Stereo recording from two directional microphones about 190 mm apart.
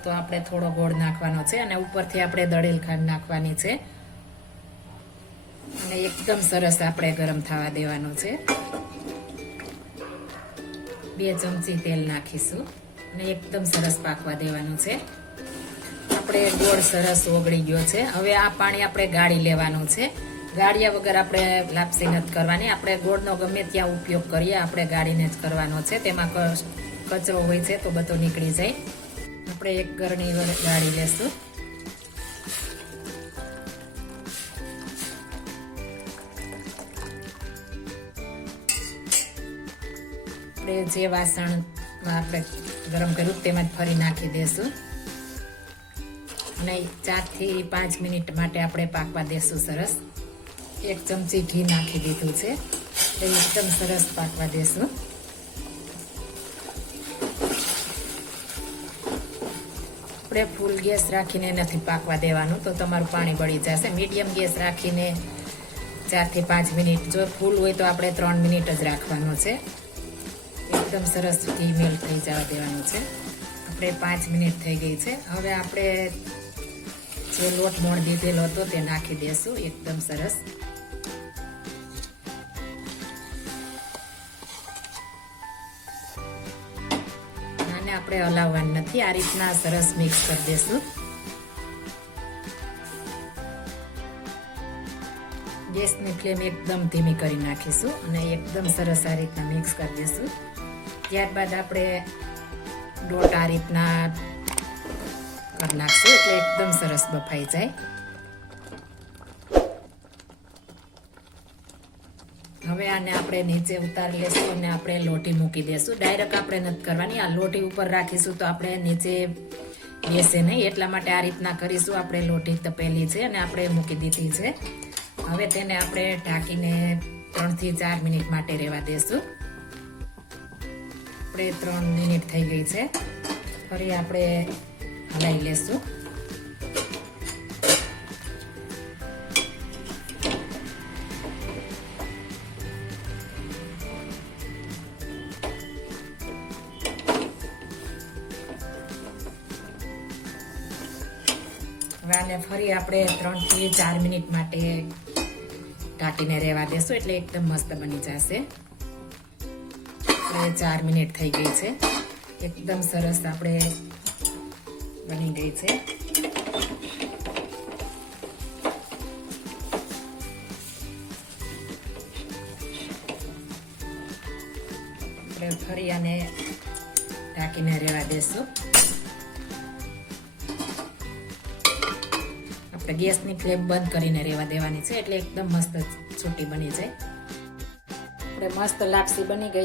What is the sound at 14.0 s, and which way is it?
Speech, 60° left (ahead or behind).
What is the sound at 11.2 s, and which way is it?
Speech, 60° left (ahead or behind).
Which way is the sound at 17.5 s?
65° left (ahead or behind).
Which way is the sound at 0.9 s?
65° left (ahead or behind).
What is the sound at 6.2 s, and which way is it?
Speech, 60° left (ahead or behind).